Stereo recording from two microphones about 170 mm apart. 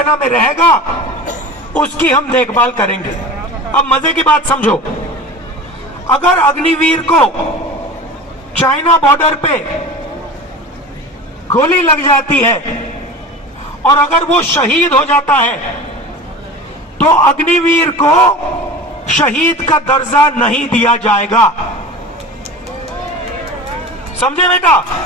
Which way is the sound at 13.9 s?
20° left (ahead or behind).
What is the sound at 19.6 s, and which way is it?
A man's voice, 25° left (ahead or behind).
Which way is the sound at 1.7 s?
10° left (ahead or behind).